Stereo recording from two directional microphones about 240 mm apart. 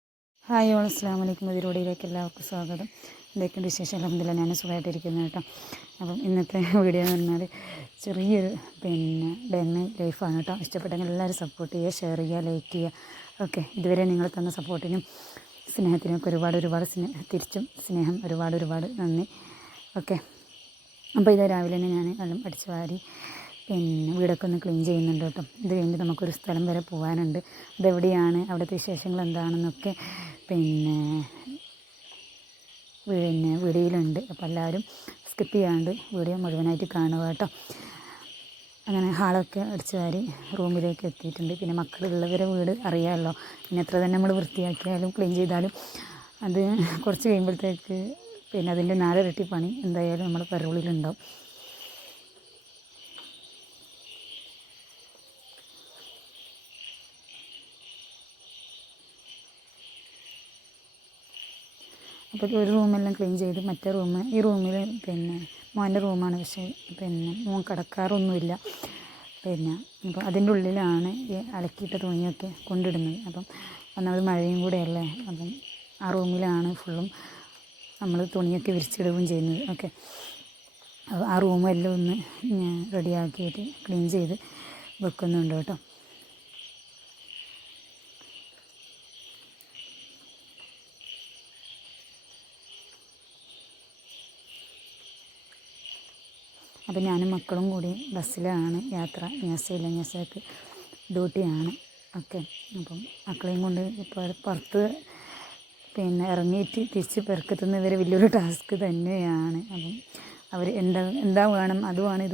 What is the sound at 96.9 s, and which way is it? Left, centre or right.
Speech, centre.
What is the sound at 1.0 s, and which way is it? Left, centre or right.
Speech, centre.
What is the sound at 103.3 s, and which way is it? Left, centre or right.
Speech, centre.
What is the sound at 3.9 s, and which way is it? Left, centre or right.
Speech, centre.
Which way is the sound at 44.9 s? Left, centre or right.
Centre.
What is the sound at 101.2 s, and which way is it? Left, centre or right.
Owl, centre.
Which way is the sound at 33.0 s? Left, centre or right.
Centre.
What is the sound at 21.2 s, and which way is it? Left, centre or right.
Speech, centre.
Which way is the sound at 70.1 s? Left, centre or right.
Centre.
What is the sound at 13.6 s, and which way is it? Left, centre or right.
Speech, centre.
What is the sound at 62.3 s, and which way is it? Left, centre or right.
Speech, centre.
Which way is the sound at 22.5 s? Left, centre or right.
Centre.